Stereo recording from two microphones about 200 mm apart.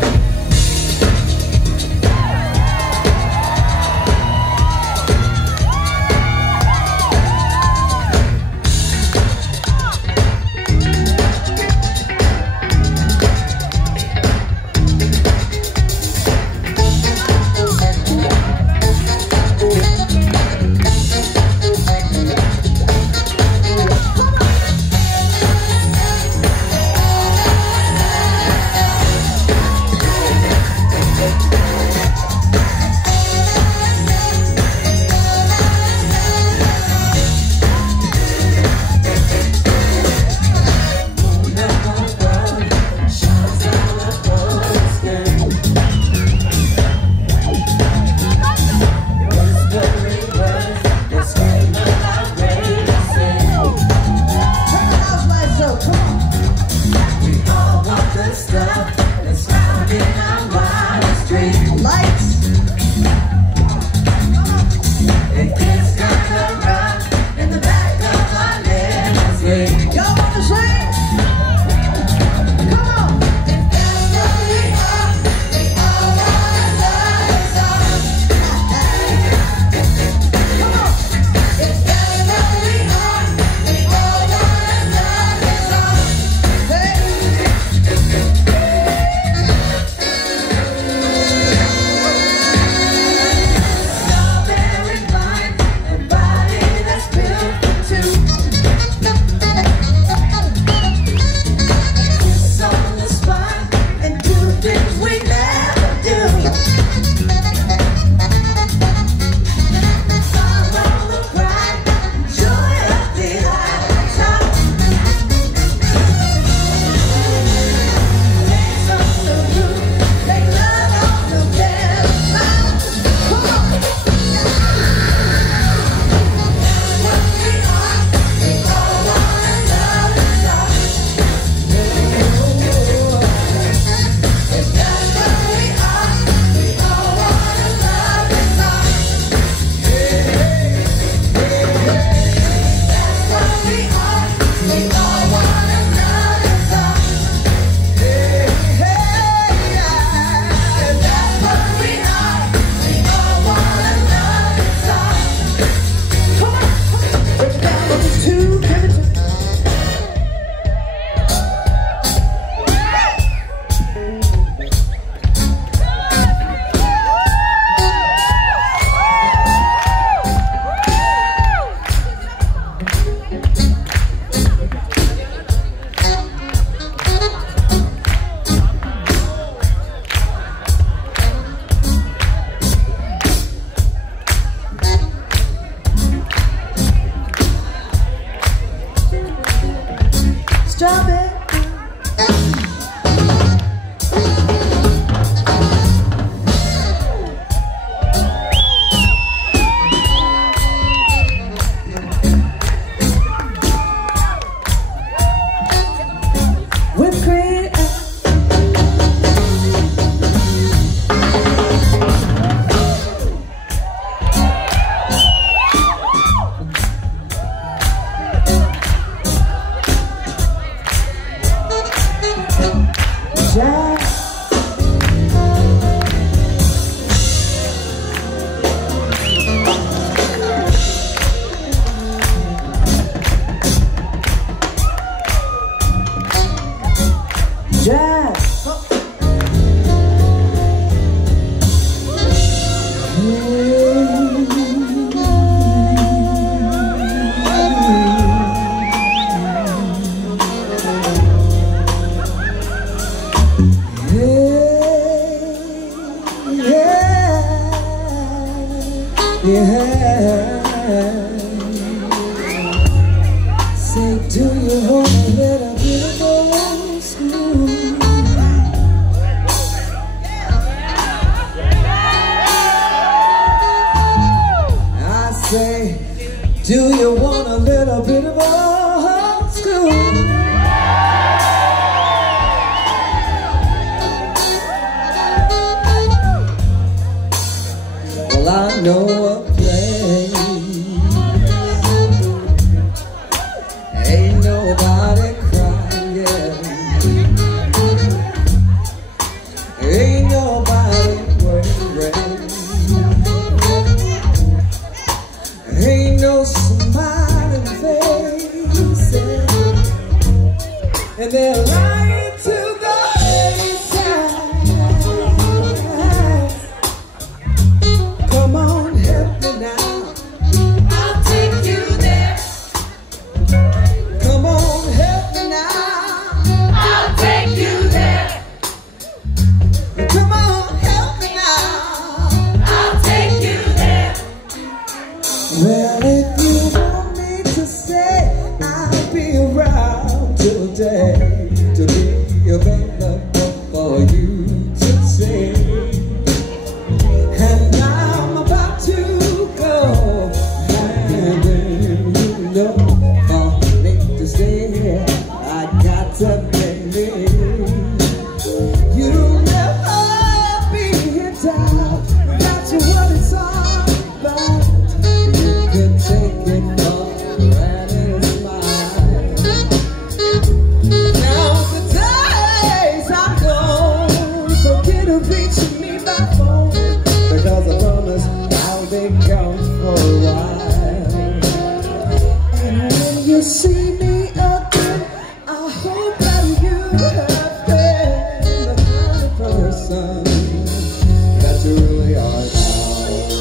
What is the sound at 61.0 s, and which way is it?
Music, 55° left (ahead or behind).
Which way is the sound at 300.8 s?
55° left (ahead or behind).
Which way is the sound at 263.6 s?
55° left (ahead or behind).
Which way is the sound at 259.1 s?
55° left (ahead or behind).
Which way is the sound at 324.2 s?
55° left (ahead or behind).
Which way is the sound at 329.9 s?
55° left (ahead or behind).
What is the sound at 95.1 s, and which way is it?
Music, 55° left (ahead or behind).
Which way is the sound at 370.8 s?
45° left (ahead or behind).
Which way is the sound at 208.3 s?
55° left (ahead or behind).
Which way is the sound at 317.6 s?
35° left (ahead or behind).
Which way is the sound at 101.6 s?
55° left (ahead or behind).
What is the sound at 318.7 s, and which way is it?
Music, 55° left (ahead or behind).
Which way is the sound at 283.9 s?
55° left (ahead or behind).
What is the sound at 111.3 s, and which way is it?
Music, 55° left (ahead or behind).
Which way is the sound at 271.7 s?
55° left (ahead or behind).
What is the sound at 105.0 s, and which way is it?
Music, 55° left (ahead or behind).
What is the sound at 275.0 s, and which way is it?
Music, 55° left (ahead or behind).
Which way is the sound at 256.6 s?
60° left (ahead or behind).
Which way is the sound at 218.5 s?
55° left (ahead or behind).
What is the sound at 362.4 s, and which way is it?
Music, 50° left (ahead or behind).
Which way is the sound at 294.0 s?
55° left (ahead or behind).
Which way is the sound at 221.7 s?
60° left (ahead or behind).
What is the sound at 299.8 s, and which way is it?
Music, 55° left (ahead or behind).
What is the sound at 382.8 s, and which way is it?
Music, 45° left (ahead or behind).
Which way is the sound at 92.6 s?
55° left (ahead or behind).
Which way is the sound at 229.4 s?
60° left (ahead or behind).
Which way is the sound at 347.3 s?
60° left (ahead or behind).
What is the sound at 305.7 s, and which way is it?
Music, 55° left (ahead or behind).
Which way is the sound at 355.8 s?
55° left (ahead or behind).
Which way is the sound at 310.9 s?
40° left (ahead or behind).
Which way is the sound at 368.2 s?
45° left (ahead or behind).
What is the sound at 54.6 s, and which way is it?
Music, 55° left (ahead or behind).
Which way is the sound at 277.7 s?
55° left (ahead or behind).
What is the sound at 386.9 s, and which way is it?
Music, 45° left (ahead or behind).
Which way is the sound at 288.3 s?
55° left (ahead or behind).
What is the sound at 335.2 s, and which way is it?
Music, 55° left (ahead or behind).